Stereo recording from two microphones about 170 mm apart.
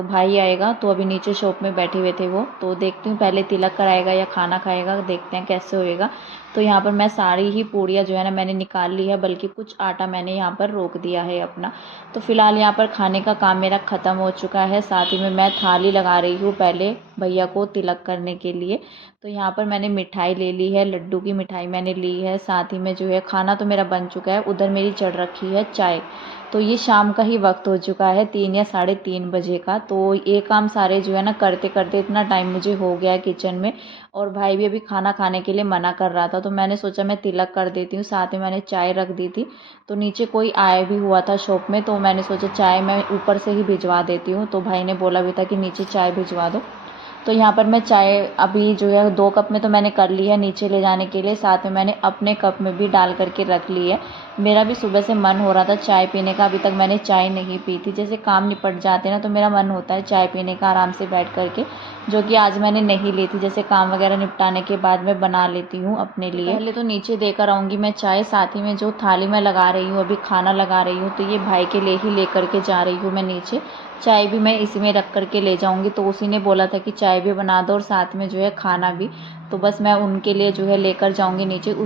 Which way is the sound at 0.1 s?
40° right (ahead or behind).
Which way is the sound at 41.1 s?
30° right (ahead or behind).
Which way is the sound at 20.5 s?
35° right (ahead or behind).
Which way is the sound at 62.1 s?
30° right (ahead or behind).